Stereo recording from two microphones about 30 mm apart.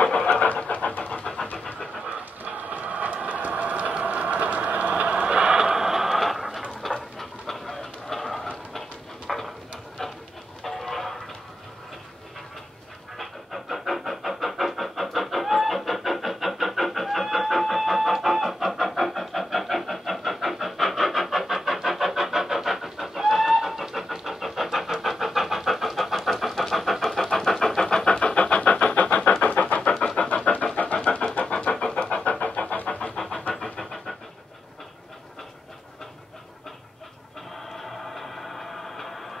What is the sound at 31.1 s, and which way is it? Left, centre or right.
Vehicle, left.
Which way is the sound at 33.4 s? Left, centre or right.
Left.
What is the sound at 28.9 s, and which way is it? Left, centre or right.
Vehicle, left.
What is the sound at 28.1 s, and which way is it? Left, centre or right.
Vehicle, left.